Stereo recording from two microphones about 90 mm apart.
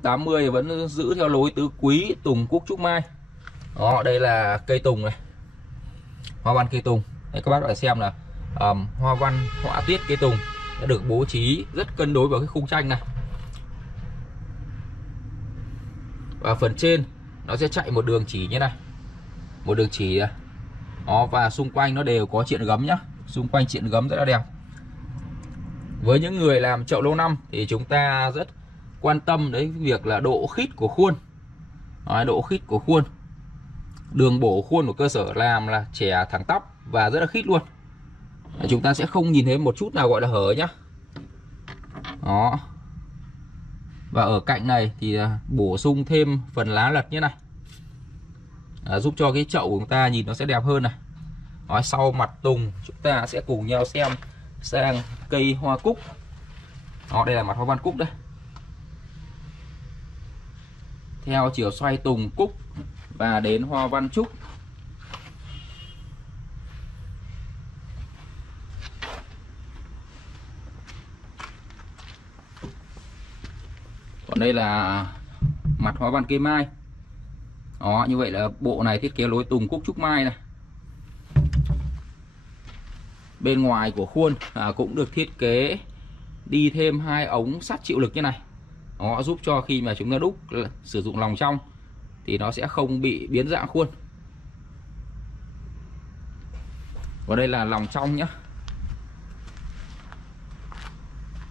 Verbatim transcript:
tám mươi vẫn giữ theo lối tứ quý tùng cúc trúc mai. Đó, đây là cây tùng này, hoa văn cây tùng. Đây, các bác phải xem là um, hoa văn họa tiết cây tùng đã được bố trí rất cân đối vào cái khung tranh này. Và phần trên nó sẽ chạy một đường chỉ như này, một đường chỉ này. Đó, và xung quanh nó đều có triện gấm nhá, xung quanh triện gấm rất là đẹp. Với những người làm chậu lâu năm thì chúng ta rất quan tâm đến việc là độ khít của khuôn. Đó, độ khít của khuôn, đường bổ khuôn của cơ sở làm là chẻ thẳng tắp và rất là khít luôn. Đó, chúng ta sẽ không nhìn thấy một chút nào gọi là hở nhá. Đó. Và ở cạnh này thì bổ sung thêm phần lá lật như này, à, giúp cho cái chậu của chúng ta nhìn nó sẽ đẹp hơn này. Đó, sau mặt tùng chúng ta sẽ cùng nhau xem sang cây hoa cúc. Đó, đây là mặt hoa văn cúc đây. Theo chiều xoay tùng cúc và đến hoa văn trúc. Còn đây là mặt hoa văn cây mai. Đó, như vậy là bộ này thiết kế lối tùng cúc trúc mai này. Bên ngoài của khuôn à, cũng được thiết kế đi thêm hai ống sắt chịu lực như này. Đó, giúp cho khi mà chúng ta đúc sử dụng lòng trong thì nó sẽ không bị biến dạng khuôn. Và đây là lòng trong nhé.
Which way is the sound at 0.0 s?
25° right (ahead or behind).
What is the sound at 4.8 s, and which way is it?
Speech, 15° right (ahead or behind).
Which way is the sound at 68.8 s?
10° right (ahead or behind).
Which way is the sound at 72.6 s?
5° right (ahead or behind).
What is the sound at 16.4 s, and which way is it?
Speech, 10° right (ahead or behind).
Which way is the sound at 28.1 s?
20° right (ahead or behind).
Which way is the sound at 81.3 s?
5° right (ahead or behind).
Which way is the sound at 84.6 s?
30° right (ahead or behind).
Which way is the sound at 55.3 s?
30° right (ahead or behind).